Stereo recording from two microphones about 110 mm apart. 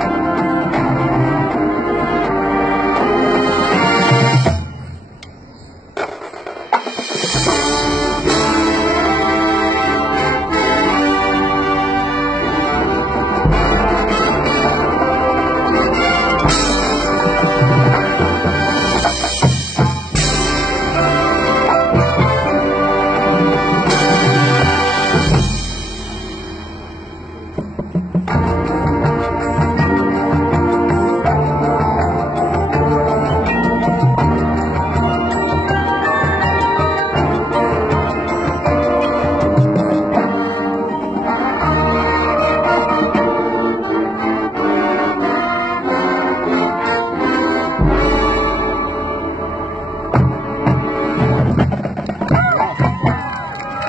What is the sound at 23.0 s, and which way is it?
Music, centre (ahead or behind).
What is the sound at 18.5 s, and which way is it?
Music, centre (ahead or behind).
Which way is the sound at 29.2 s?
Centre (ahead or behind).